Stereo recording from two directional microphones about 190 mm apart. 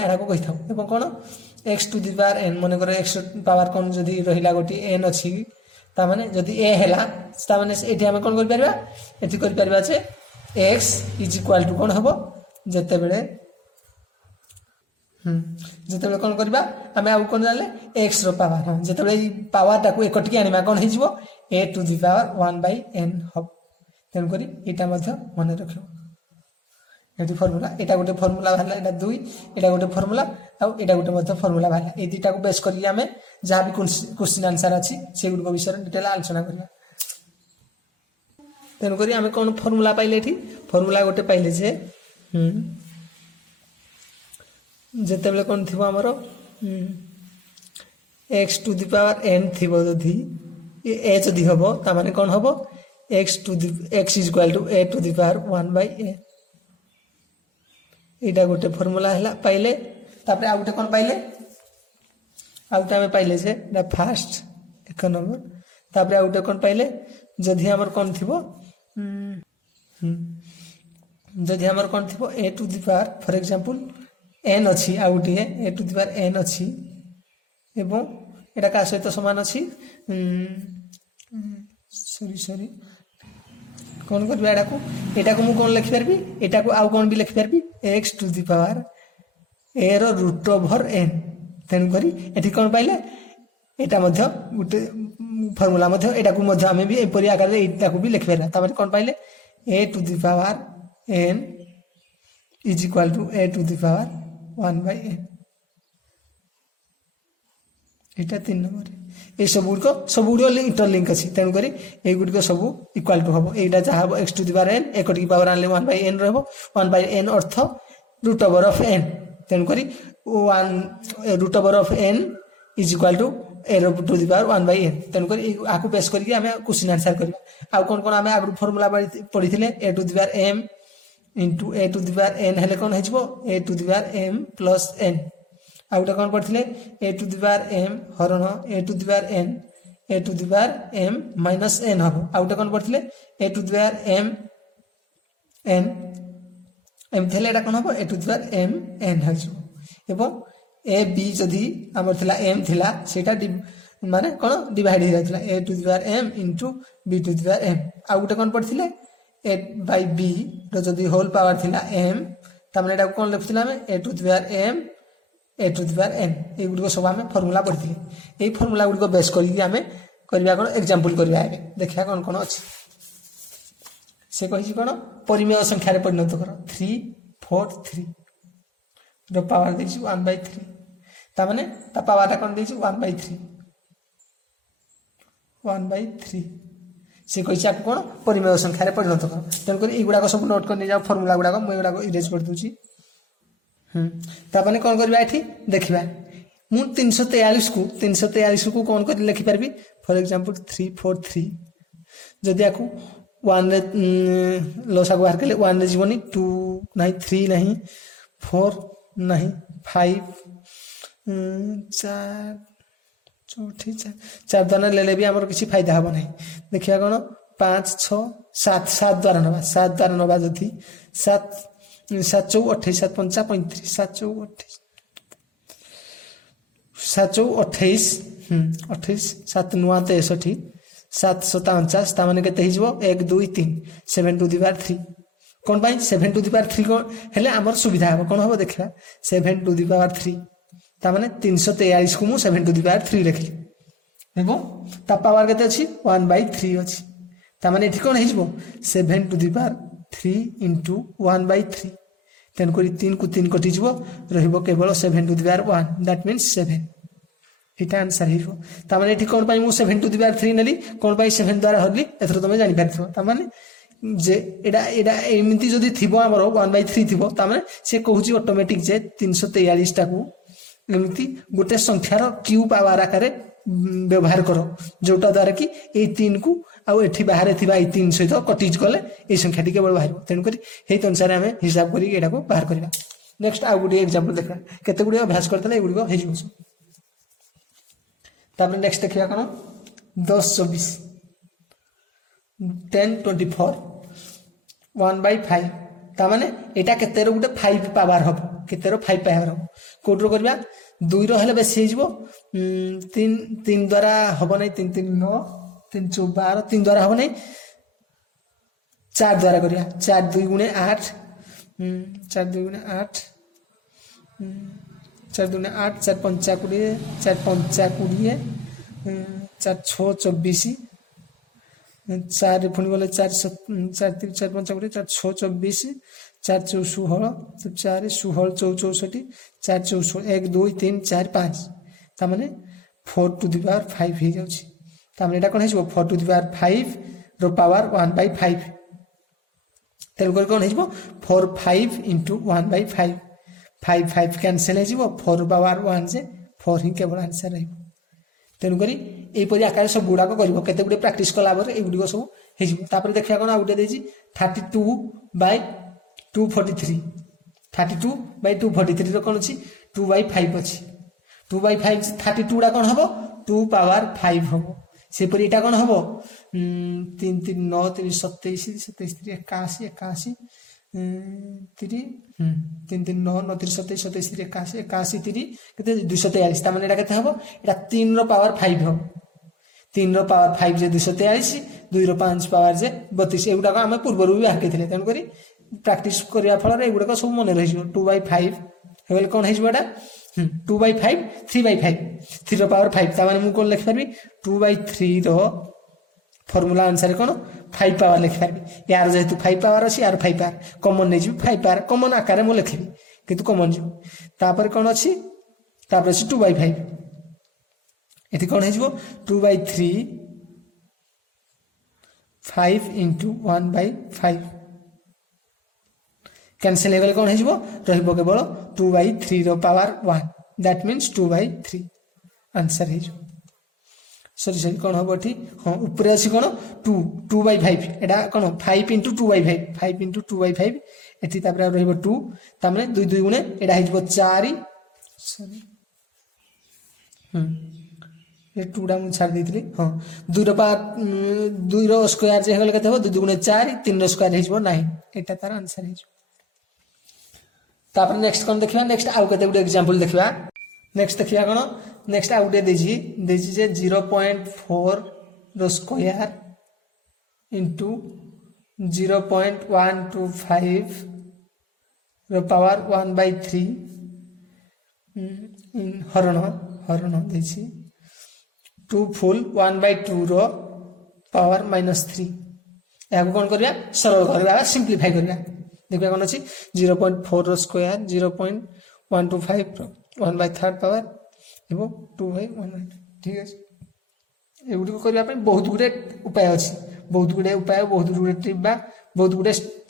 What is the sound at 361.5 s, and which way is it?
A woman's voice, 45° left (ahead or behind).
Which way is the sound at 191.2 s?
15° left (ahead or behind).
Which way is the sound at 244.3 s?
60° left (ahead or behind).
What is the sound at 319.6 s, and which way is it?
A man's voice, 50° left (ahead or behind).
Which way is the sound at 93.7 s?
40° left (ahead or behind).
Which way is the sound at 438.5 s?
35° left (ahead or behind).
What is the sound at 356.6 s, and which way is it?
A woman's voice, 45° left (ahead or behind).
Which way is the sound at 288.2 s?
40° left (ahead or behind).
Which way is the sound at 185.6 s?
45° left (ahead or behind).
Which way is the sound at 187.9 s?
15° left (ahead or behind).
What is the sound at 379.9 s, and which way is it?
A man's voice, 40° left (ahead or behind).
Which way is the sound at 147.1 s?
30° left (ahead or behind).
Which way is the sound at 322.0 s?
45° left (ahead or behind).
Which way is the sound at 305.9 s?
60° left (ahead or behind).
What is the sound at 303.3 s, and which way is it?
A man's voice, 40° left (ahead or behind).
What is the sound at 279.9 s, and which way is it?
A man's voice, 45° left (ahead or behind).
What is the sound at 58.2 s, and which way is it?
Speech, 35° left (ahead or behind).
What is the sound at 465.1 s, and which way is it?
Speech, 45° left (ahead or behind).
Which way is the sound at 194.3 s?
40° left (ahead or behind).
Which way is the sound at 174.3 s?
30° left (ahead or behind).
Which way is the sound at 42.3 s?
35° left (ahead or behind).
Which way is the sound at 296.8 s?
45° left (ahead or behind).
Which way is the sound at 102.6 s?
45° left (ahead or behind).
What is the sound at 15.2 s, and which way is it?
A woman's voice, 25° left (ahead or behind).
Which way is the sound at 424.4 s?
35° left (ahead or behind).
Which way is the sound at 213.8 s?
45° left (ahead or behind).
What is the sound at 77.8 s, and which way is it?
Speech, 40° left (ahead or behind).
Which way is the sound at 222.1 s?
45° left (ahead or behind).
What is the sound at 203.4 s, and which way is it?
A man's voice, 40° left (ahead or behind).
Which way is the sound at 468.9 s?
45° left (ahead or behind).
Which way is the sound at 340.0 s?
45° left (ahead or behind).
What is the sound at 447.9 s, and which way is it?
A woman's voice, 20° left (ahead or behind).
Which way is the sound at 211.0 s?
40° left (ahead or behind).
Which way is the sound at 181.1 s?
35° left (ahead or behind).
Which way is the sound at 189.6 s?
25° left (ahead or behind).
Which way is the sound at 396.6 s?
45° left (ahead or behind).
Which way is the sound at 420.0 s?
40° left (ahead or behind).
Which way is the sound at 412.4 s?
45° left (ahead or behind).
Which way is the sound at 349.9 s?
40° left (ahead or behind).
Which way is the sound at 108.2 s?
45° left (ahead or behind).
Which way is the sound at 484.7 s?
50° left (ahead or behind).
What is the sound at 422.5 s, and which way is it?
Speech, 40° left (ahead or behind).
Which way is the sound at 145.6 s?
35° left (ahead or behind).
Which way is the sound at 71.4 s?
40° left (ahead or behind).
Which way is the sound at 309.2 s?
45° left (ahead or behind).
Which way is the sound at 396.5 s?
45° left (ahead or behind).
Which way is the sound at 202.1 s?
45° left (ahead or behind).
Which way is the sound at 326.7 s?
50° left (ahead or behind).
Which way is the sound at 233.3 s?
45° left (ahead or behind).